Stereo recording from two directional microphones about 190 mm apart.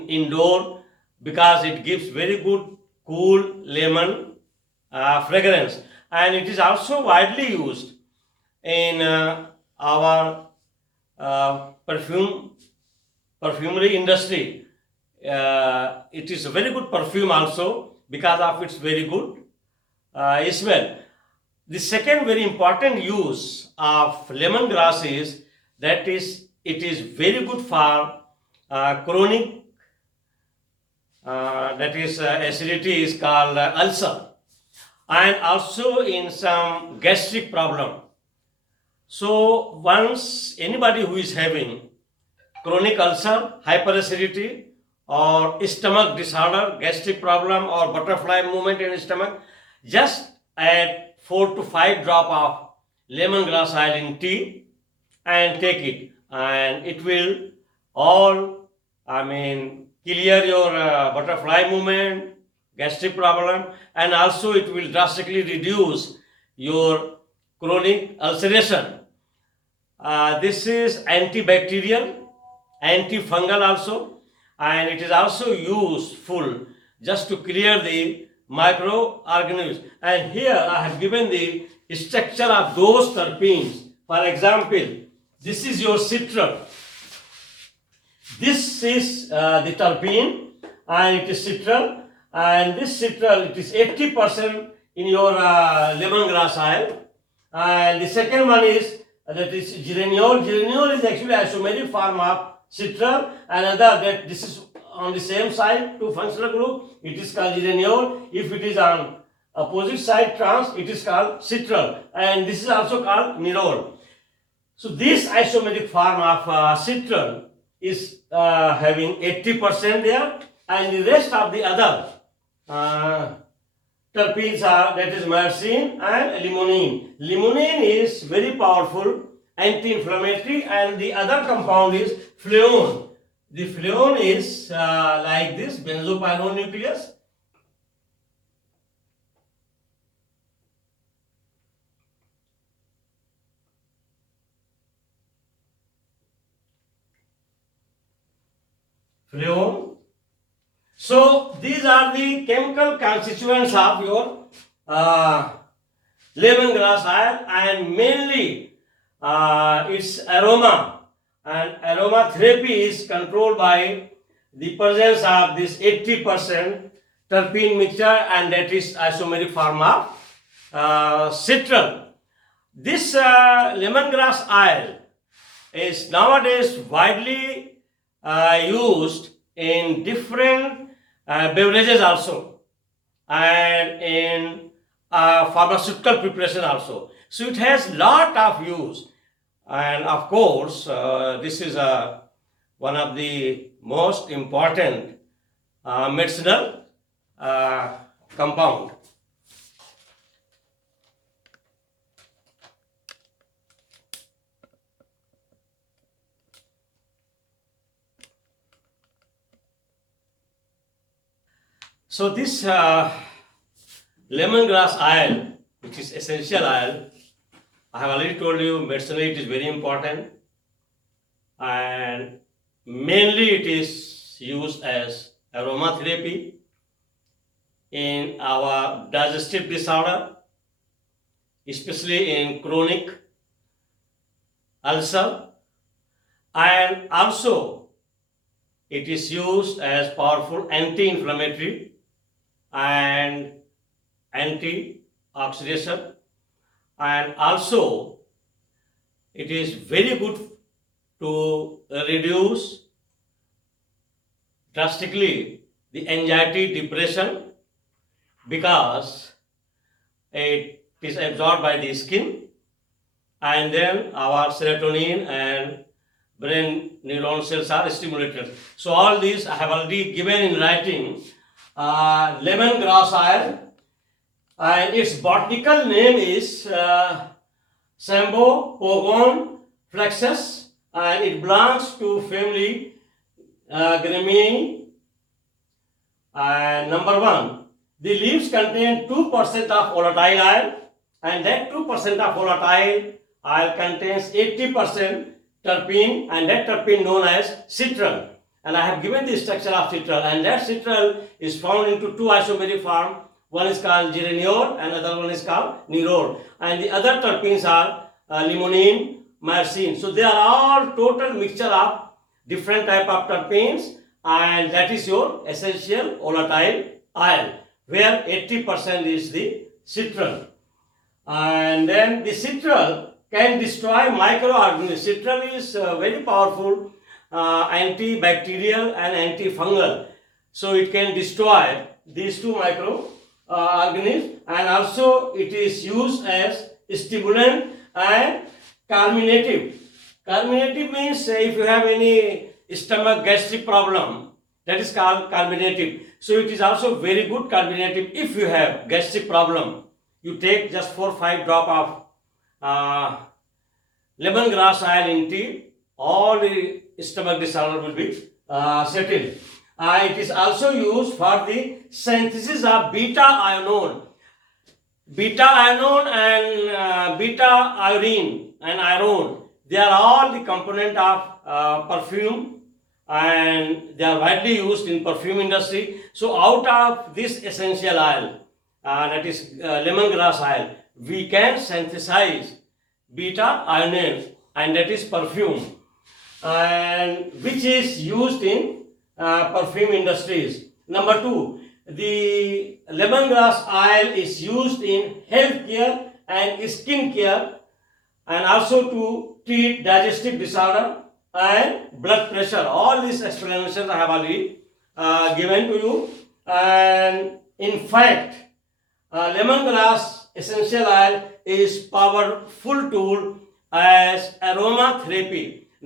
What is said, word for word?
indoor because it gives very good cool lemon uh, fragrance, and it is also widely used in uh, our uh, perfume perfumery industry. Uh, it is a very good perfume also because of its very good uh, smell. The second very important use of lemongrass is that is it is very good for uh, chronic uh, that is uh, acidity is called uh, ulcer, and also in some gastric problem. So once anybody who is having chronic ulcer, hyperacidity, or stomach disorder, gastric problem, or butterfly movement in the stomach, just add four to five drop of lemongrass oil in tea and take it, and it will all, I mean, clear your uh, butterfly movement, gastric problem, and also it will drastically reduce your chronic ulceration. Uh, this is antibacterial, antifungal also, and it is also useful just to clear the microorganisms. And here I have given the structure of those terpenes. For example, this is your citral. This is uh, the terpene, and it is citral, and this citral, it is eighty percent in your uh, lemongrass oil. And the second one is uh, that is geraniol. Geraniol is actually isomeric form of citral. Another that this is on the same side, two functional group, it is called geraniol. If it is on opposite side trans, it is called citral, and this is also called nerol. So this isomeric form of uh, citral is uh, having eighty percent there, and the rest of the other uh, terpenes are, that is myrcene and limonene. Limonene is very powerful anti-inflammatory, and the other compound is fleone. The fleone is uh, like this benzopyrone nucleus. Fleone. So these are the chemical constituents of your uh, lemongrass oil, and mainly uh, its aroma. And aromatherapy is controlled by the presence of this eighty percent terpene mixture, and that is isomeric form of uh, citral. This uh, lemongrass oil is nowadays widely uh, used in different uh, beverages also, and in uh, pharmaceutical preparation also. So it has lot of use. And of course, uh, this is uh, one of the most important uh, medicinal uh, compound. So this uh, lemongrass oil, which is essential oil, I have already told you medicinally it is very important, and mainly it is used as aromatherapy in our digestive disorder, especially in chronic ulcer, and also it is used as powerful anti-inflammatory and anti-oxidation, and also it is very good to reduce drastically the anxiety, depression, because it is absorbed by the skin, and then our serotonin and brain neuron cells are stimulated. So all these I have already given in writing. Uh, lemongrass oil, and its botanical name is uh, Sambo Pogon Flexus, and it belongs to family uh, Gramineae. And number one, the leaves contain two percent of volatile oil, and that two percent of volatile oil contains eighty percent terpene, and that terpene known as citral. And I have given the structure of citral, and that citral is found into two isomeric form. One is called geraniol and other one is called nerol. And the other terpenes are uh, limonene, myrcene. So they are all total mixture of different type of terpenes, and that is your essential volatile oil, where eighty percent is the citral. And then the citral can destroy microorganisms. Citral is uh, very powerful uh, antibacterial and antifungal. So it can destroy these two microorganisms, and also it is used as stimulant and carminative. Carminative means uh, if you have any stomach gastric problem, that is called carminative. So it is also very good carminative. If you have gastric problem, you take just four or five drop of uh, lemongrass oil in tea, all the stomach disorder will be uh, settled. Uh, it is also used for the synthesis of beta-ione. Beta-ione and uh, beta-iodine and iron, they are all the component of uh, perfume, and they are widely used in perfume industry. So out of this essential oil, uh, that is uh, lemongrass oil, we can synthesize beta-ione, and that is perfume, and which is used in uh, perfume industries. Number two, the lemongrass oil is used in healthcare and skin care, and also to treat digestive disorder and blood pressure. All these explanations I have already uh, given to you. And in fact, uh, lemongrass essential oil is powerful tool as aromatherapy.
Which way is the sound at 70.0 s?
Centre (ahead or behind).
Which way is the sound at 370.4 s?
10° right (ahead or behind).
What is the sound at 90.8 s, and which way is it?
Speech, 5° right (ahead or behind).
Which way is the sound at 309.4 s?
15° right (ahead or behind).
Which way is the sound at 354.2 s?
10° right (ahead or behind).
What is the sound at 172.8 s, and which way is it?
Speech, 5° left (ahead or behind).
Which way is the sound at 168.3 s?
5° left (ahead or behind).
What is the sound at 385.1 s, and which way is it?
Speech, 10° right (ahead or behind).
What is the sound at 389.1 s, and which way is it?
Speech, 10° right (ahead or behind).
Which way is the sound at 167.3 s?
15° left (ahead or behind).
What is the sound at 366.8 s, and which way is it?
A man's voice, 10° right (ahead or behind).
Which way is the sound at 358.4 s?
10° right (ahead or behind).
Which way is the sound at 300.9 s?
15° right (ahead or behind).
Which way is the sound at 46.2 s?
Centre (ahead or behind).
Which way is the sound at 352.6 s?
10° right (ahead or behind).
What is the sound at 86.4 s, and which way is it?
A man's voice, centre (ahead or behind).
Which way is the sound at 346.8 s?
10° right (ahead or behind).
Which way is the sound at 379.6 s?
10° right (ahead or behind).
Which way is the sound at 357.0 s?
15° right (ahead or behind).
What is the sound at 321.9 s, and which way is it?
A man's voice, 10° right (ahead or behind).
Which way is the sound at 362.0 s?
15° right (ahead or behind).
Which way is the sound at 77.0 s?
Centre (ahead or behind).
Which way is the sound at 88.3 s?
5° right (ahead or behind).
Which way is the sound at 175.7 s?
5° right (ahead or behind).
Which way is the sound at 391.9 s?
10° right (ahead or behind).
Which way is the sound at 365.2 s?
5° right (ahead or behind).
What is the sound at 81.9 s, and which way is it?
A man's voice, 5° left (ahead or behind).